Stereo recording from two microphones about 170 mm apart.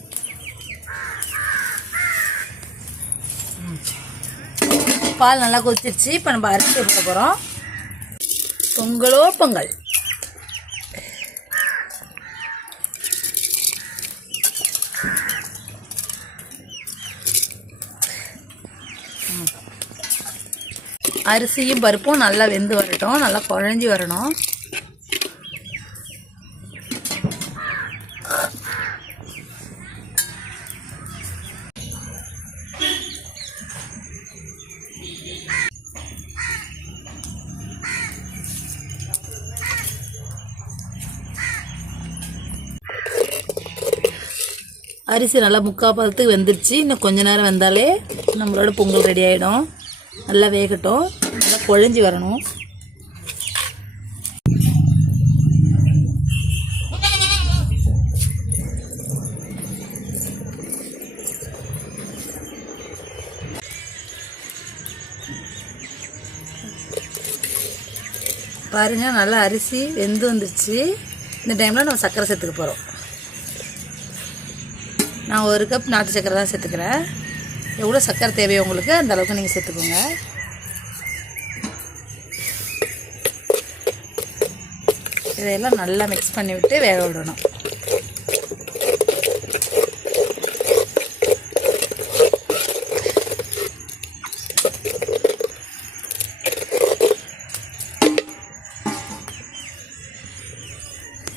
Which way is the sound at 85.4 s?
5° left (ahead or behind).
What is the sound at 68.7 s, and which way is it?
A woman's voice, 20° left (ahead or behind).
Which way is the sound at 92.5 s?
40° left (ahead or behind).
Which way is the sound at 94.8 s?
40° left (ahead or behind).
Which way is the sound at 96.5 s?
40° left (ahead or behind).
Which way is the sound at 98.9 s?
Centre (ahead or behind).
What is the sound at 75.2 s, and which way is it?
Speech, 5° left (ahead or behind).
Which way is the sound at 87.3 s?
40° left (ahead or behind).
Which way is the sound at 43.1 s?
30° left (ahead or behind).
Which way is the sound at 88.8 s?
40° left (ahead or behind).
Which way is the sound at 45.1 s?
25° right (ahead or behind).